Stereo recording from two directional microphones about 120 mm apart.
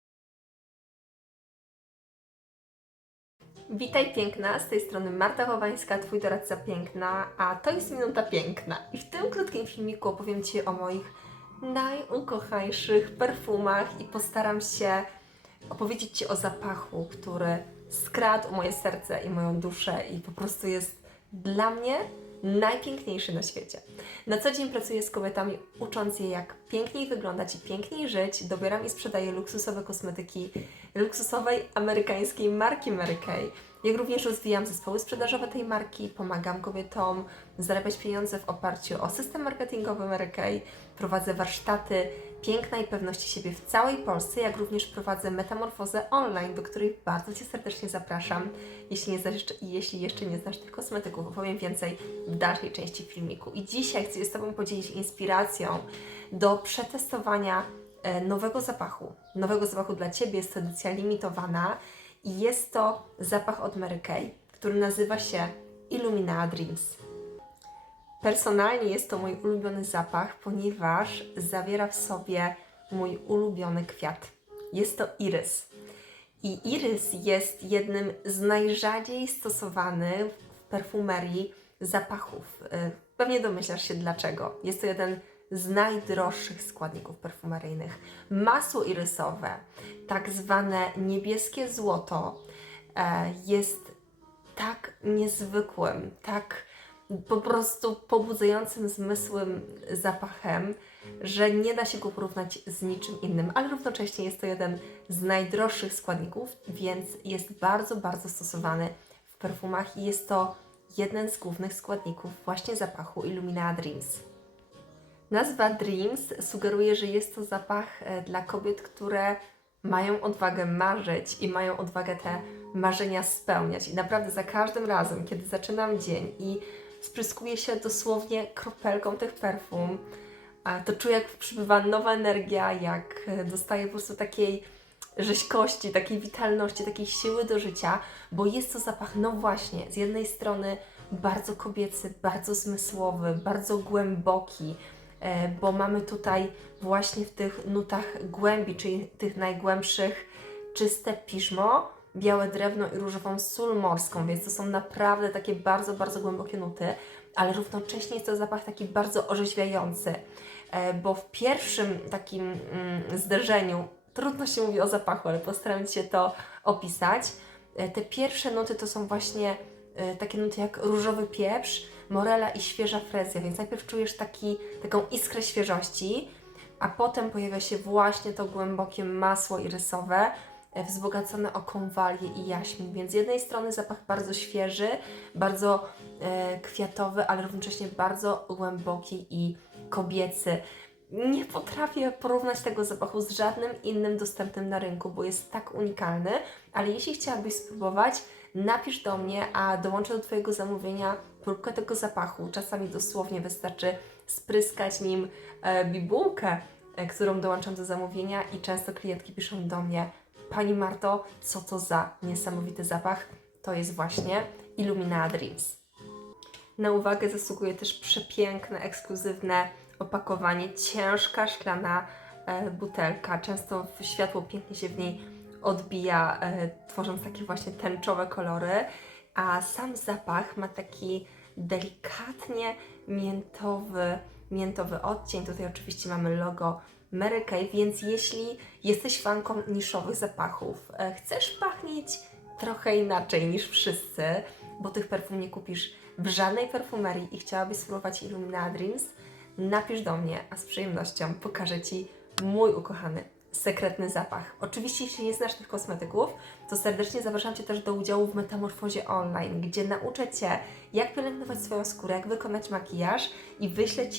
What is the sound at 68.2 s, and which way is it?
A woman's voice, 10° right (ahead or behind).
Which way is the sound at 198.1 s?
15° right (ahead or behind).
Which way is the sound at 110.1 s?
15° right (ahead or behind).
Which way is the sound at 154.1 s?
15° right (ahead or behind).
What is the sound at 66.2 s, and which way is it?
A woman's voice, 15° right (ahead or behind).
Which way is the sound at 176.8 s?
15° right (ahead or behind).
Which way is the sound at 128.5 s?
20° right (ahead or behind).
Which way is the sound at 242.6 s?
15° right (ahead or behind).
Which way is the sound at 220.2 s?
10° right (ahead or behind).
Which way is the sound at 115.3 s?
15° right (ahead or behind).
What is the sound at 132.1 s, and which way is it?
Speech, 20° right (ahead or behind).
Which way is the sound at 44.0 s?
20° right (ahead or behind).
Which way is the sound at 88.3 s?
15° right (ahead or behind).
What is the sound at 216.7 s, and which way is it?
Speech, 10° right (ahead or behind).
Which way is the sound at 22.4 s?
15° right (ahead or behind).